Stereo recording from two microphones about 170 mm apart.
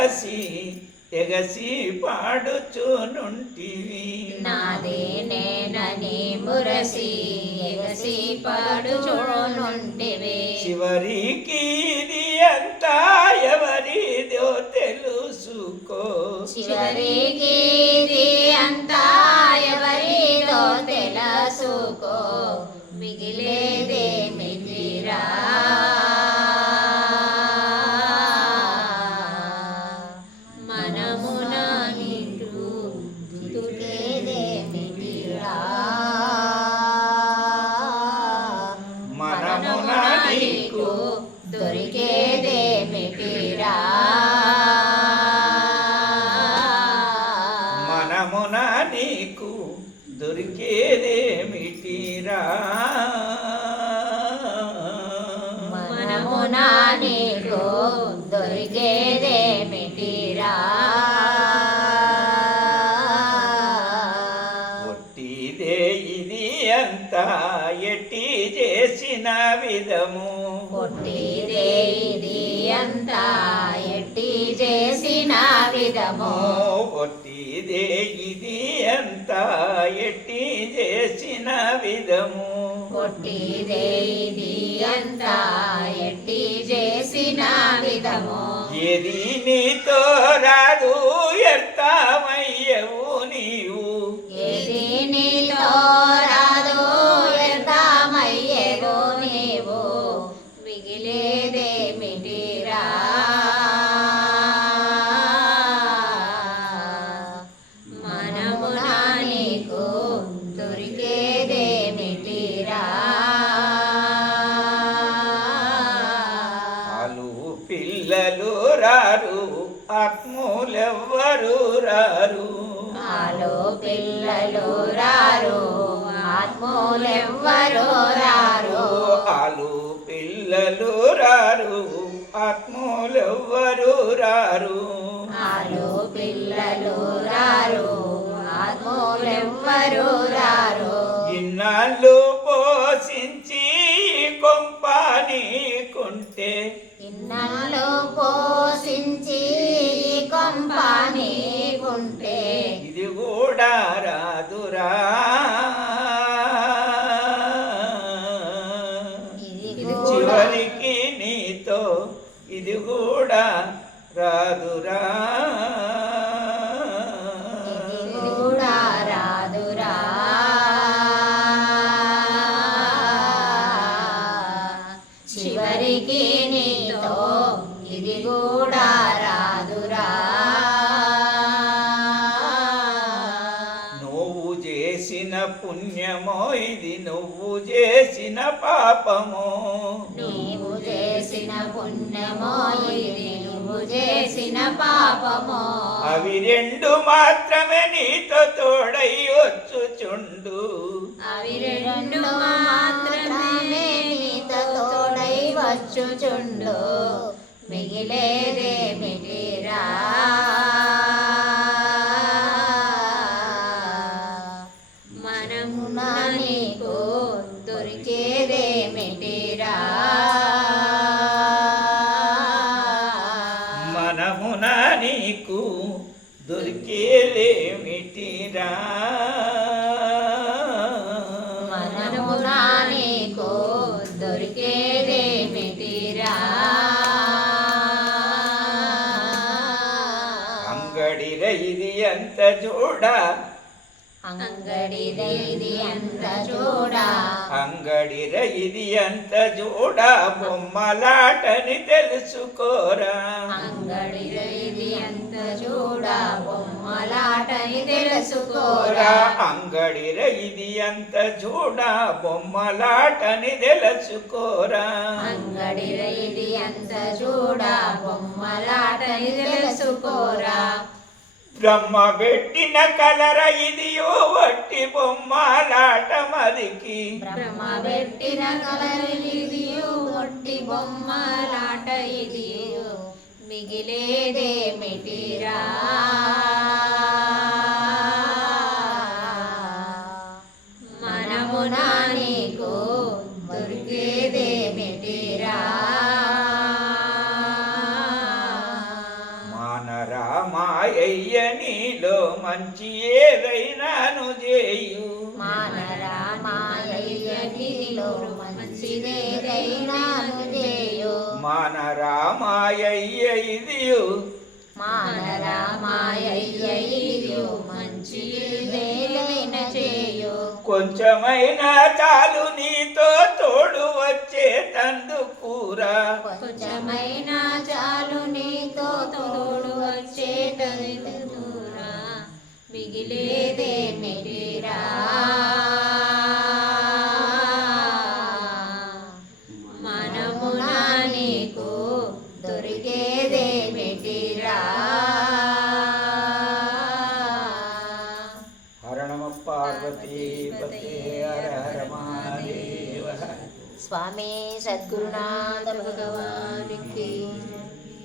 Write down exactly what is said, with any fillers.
ఎగసి పాడుచునుంటివి నాదే నేనని మురసి ఎగసి పాడుచునుంటివి చివరికి ఇది అంతా ఎవరిదో తెలుసుకో చివరికి ఇది అంతా ఎవరిదో తెలుసుకో మిగిలేదే మిగిలిరా దొరికేదేమిటిరా మనమున నీకు దొరికేదేమిటిరా మనమున నీకు దొరికేదేమిటిరా ఒట్టిదే ఇది అంతా ఎట్టి చేసిన విధము ఒట్టిదే ఇది అంతా ఎట్టి చేసిన విధము ఒట్టిదే ఇది అంతా ఎట్టి చేసిన విధము ఒట్టిదే ఇది అంతా ఎట్టి చేసిన విధము ఏది నీతో రాదు ఎర్తామయ్యవు నీవు ఏది నీతో రాదు ఎర్తామయ్యవు నీవు మిగిలేదేమిటిరా మనమున నీకు దొరికేదేమిటిరా ఆలు పిల్లలు రారు ఆత్మూలెవ్వరు రారు ఆలు పిల్లలు రారు ఆత్మూలెవ్వరు రారు ఆలు పిల్లలు రారు ఆత్మూలెవ్వరు రారు ఆలు పిల్లలు రారు ఆత్మూలెవ్వరు రారు ఇన్నాళ్ళు పోషించి కొంపానీకుంటే ఇన్నాళ్ళు పోషించి కొంపానీకుంటే ఇది కూడా రాదురా చివరికి నీతో ఇది కూడా రాదురా కూడా రాదురా చివరికి నీతో ఇది కూడా నువ్వు చేసిన పుణ్యమో ఇది నువ్వు చేసిన పాపమో నీవు చేసిన పుణ్యమో ఇది నువ్వు చేసిన పాపమో అవి రెండు మాత్రమే నీతో తోడై వచ్చుచుండు అవి రెండు మాత్రమే నీతో తోడై వచ్చుచుండు మిగిలేదేమిటిరా మనమున నీకు దొరికేదేమిటిరా మనమున నీకు దొరికేదేమిటిరా మనమున నీకు దొరికేదేమిటిరా అంగడిది అంత చూడ అంగడిది అంత చూడ అంగడిది అంత చూడ బొమ్మలాటని తెలుసుకోరా అంగడిది అంత చూడ బొమ్మలాటని తెలుసుకోరా అంగడిది అంత చూడ బొమ్మలాటని తెలుసుకోరా అంగడిది అంత చూడ బొమ్మలాటని తెలుసుకోరా బ్రహ్మ పెట్టిన కలర ఇదియో వట్టి బొమ్మలాట మదికి బ్రహ్మ పెట్టిన కలర ఇదియో వట్టి బొమ్మలాట ఇదియో మిగిలేదేమిటిరా మనమున నీకు దొరికేదేమిటిరా మానరామాయ్య నీలో మంచి ఏదైనాను చేయు మానరామాయ్య నీలో మంచిదేదైనాను చేయు మానరామాయ్య ఇదియు మానరామాయ్య ఇదియు మంచిదేదైనా చేయు కొంచెమైనా చాలు నీతో తోడు వచ్చే తందుకూరా కొంచెమైనా చాలు నీతో తోడు వచ్చే తందుకూరా మిగిలేదేమిటిరా మనమున నీకు దొరికేదేమిటిరా హర నమ పార్వతీపతే హర హర మహాదేవ స్వామి సద్గురునాథ భగవానికి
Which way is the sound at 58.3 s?
15° left (ahead or behind).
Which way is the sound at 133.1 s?
10° left (ahead or behind).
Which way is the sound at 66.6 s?
10° left (ahead or behind).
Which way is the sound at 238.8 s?
75° left (ahead or behind).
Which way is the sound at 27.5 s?
70° left (ahead or behind).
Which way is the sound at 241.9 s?
10° left (ahead or behind).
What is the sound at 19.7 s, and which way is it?
Child singing, 15° left (ahead or behind).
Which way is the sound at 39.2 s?
10° left (ahead or behind).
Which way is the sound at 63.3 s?
15° left (ahead or behind).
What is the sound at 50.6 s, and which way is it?
Music, 10° left (ahead or behind).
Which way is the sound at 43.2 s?
10° left (ahead or behind).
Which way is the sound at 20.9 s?
20° left (ahead or behind).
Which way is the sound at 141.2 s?
10° left (ahead or behind).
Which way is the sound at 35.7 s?
15° left (ahead or behind).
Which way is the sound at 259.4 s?
10° left (ahead or behind).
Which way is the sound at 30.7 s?
70° left (ahead or behind).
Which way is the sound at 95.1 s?
15° left (ahead or behind).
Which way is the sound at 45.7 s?
70° left (ahead or behind).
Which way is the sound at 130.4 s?
10° left (ahead or behind).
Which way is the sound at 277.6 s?
15° left (ahead or behind).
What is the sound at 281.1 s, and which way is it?
Music, 70° left (ahead or behind).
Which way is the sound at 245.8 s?
15° left (ahead or behind).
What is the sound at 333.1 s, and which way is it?
Mantra, 70° left (ahead or behind).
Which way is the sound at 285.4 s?
75° left (ahead or behind).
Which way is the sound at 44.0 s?
70° left (ahead or behind).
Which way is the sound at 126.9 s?
15° left (ahead or behind).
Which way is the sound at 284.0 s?
15° left (ahead or behind).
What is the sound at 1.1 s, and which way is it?
Speech, 10° left (ahead or behind).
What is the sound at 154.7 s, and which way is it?
Carnatic music, 10° left (ahead or behind).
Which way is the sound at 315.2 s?
15° left (ahead or behind).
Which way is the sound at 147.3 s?
15° left (ahead or behind).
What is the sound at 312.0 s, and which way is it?
Speech, 10° left (ahead or behind).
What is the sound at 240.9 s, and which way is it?
Music, 10° left (ahead or behind).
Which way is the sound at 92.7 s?
10° left (ahead or behind).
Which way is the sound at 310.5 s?
15° left (ahead or behind).